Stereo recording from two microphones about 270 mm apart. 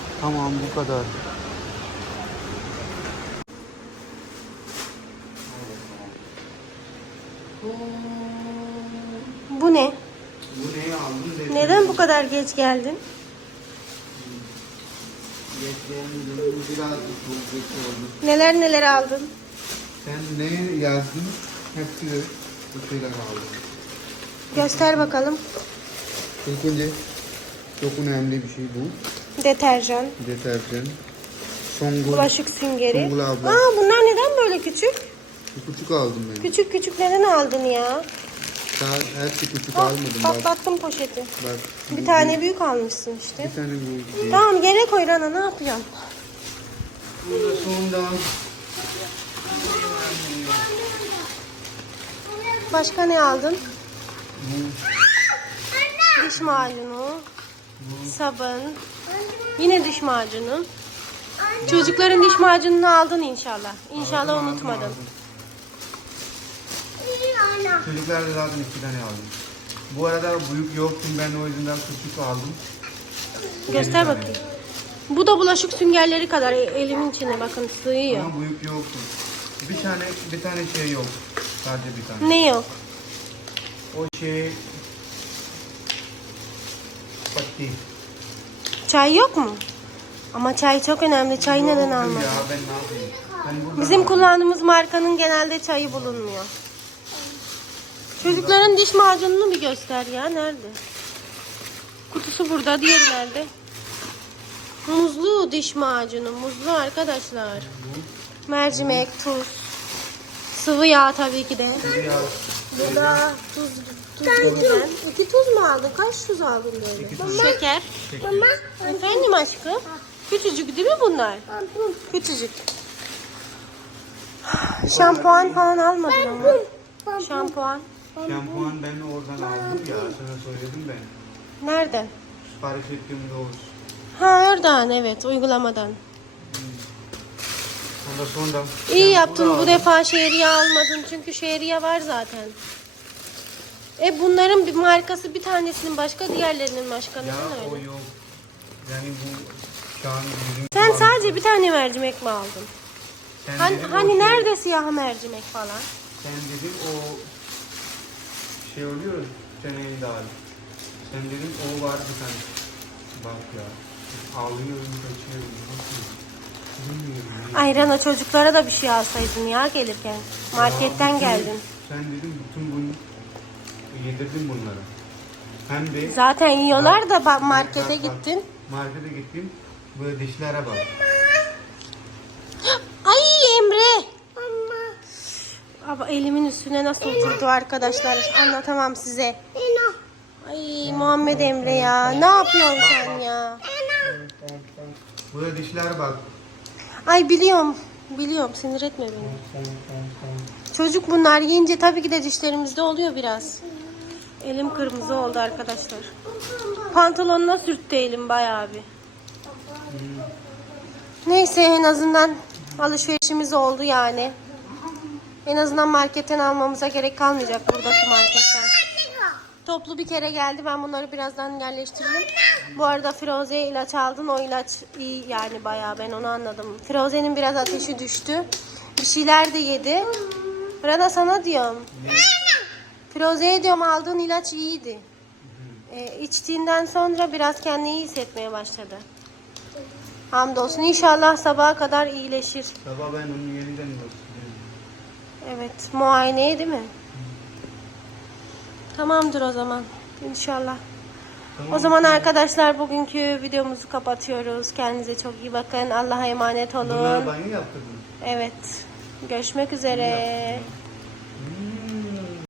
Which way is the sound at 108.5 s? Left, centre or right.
Centre.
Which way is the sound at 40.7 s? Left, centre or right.
Centre.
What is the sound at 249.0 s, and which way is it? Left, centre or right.
Speech, centre.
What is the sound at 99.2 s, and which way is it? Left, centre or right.
Speech, centre.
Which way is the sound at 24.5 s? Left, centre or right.
Centre.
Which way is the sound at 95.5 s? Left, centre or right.
Centre.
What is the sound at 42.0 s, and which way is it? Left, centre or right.
A child's voice, centre.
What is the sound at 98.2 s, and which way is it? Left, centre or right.
Speech, centre.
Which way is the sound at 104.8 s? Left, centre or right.
Centre.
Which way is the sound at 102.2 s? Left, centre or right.
Centre.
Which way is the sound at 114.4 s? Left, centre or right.
Centre.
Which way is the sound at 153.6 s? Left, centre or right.
Centre.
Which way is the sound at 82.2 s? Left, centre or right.
Centre.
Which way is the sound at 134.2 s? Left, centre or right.
Centre.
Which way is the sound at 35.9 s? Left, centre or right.
Centre.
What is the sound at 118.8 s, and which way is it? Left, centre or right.
Speech, left.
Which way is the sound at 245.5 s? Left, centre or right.
Centre.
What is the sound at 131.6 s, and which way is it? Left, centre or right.
A child's voice, centre.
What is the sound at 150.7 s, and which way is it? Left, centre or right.
A woman's voice, centre.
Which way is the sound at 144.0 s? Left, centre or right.
Centre.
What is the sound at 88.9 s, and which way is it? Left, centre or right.
A woman's voice, centre.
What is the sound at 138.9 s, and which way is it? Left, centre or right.
Speech, centre.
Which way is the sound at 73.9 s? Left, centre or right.
Centre.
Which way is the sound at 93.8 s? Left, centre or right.
Centre.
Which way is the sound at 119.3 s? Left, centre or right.
Centre.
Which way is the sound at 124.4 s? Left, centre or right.
Centre.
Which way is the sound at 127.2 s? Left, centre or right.
Centre.